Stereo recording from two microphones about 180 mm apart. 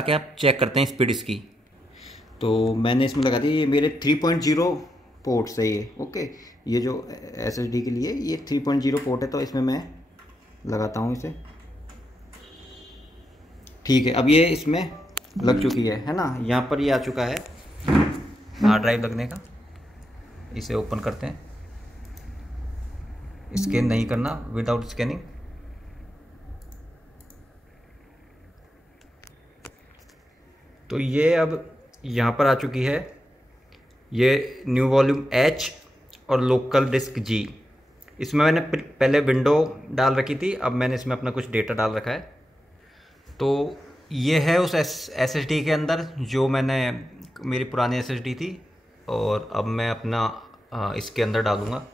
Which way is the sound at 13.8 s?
25° left (ahead or behind).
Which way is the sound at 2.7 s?
30° left (ahead or behind).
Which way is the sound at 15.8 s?
20° left (ahead or behind).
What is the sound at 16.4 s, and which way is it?
Speech, centre (ahead or behind).